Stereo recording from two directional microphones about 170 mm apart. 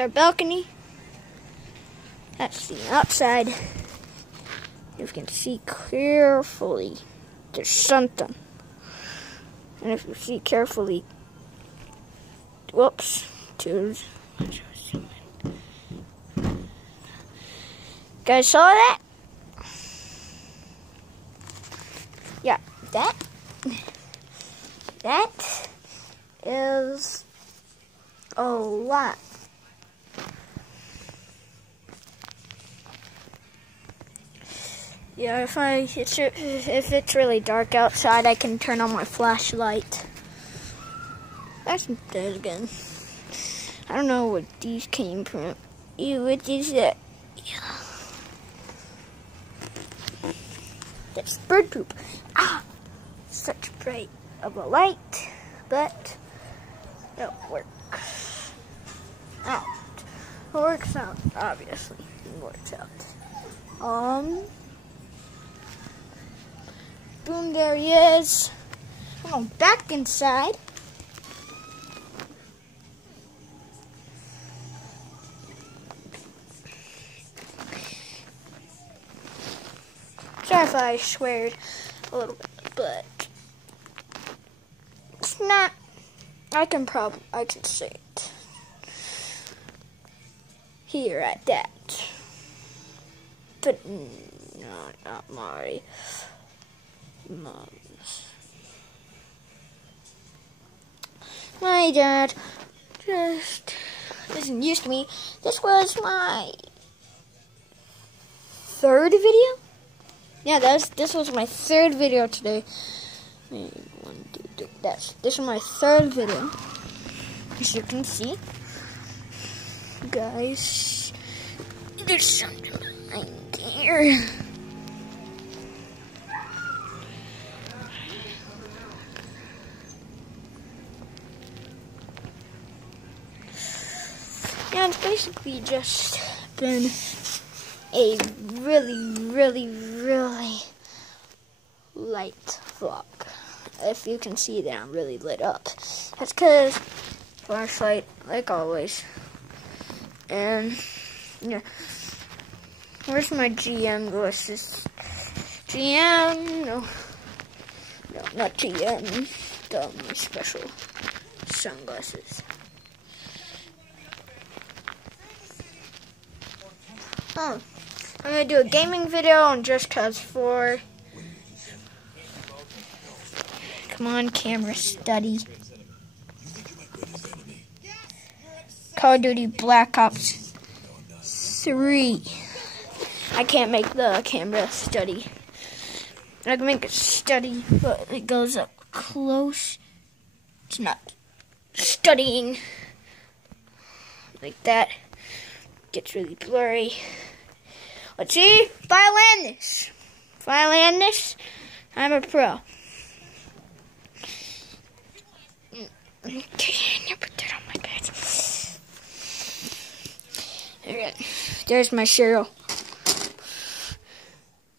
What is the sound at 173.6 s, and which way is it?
Speech, 5° right (ahead or behind).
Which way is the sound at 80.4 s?
15° left (ahead or behind).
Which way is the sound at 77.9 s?
5° left (ahead or behind).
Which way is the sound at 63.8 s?
15° left (ahead or behind).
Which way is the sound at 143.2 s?
20° left (ahead or behind).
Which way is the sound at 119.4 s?
15° left (ahead or behind).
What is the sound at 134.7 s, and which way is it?
Speech, 15° left (ahead or behind).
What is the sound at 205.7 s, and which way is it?
Whispering, 5° left (ahead or behind).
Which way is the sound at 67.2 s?
20° left (ahead or behind).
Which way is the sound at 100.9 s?
35° left (ahead or behind).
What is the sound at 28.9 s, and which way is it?
Speech, 15° left (ahead or behind).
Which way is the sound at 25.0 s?
10° left (ahead or behind).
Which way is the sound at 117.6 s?
15° left (ahead or behind).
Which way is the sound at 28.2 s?
15° left (ahead or behind).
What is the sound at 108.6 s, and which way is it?
A child's voice, 10° left (ahead or behind).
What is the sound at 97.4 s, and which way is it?
Speech, 25° left (ahead or behind).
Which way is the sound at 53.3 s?
15° left (ahead or behind).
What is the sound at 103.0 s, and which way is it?
Speech, 20° left (ahead or behind).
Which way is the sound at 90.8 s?
25° left (ahead or behind).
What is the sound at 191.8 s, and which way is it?
A woman's voice, 5° left (ahead or behind).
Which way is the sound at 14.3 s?
10° right (ahead or behind).